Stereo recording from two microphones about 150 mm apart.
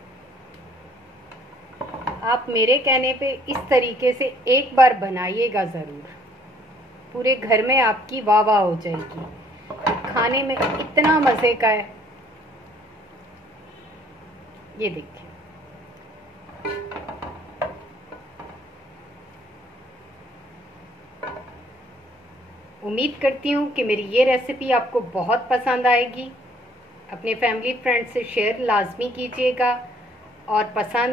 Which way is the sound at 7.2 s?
20° right (ahead or behind).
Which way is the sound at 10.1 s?
25° right (ahead or behind).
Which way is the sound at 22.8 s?
10° right (ahead or behind).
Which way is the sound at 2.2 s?
25° right (ahead or behind).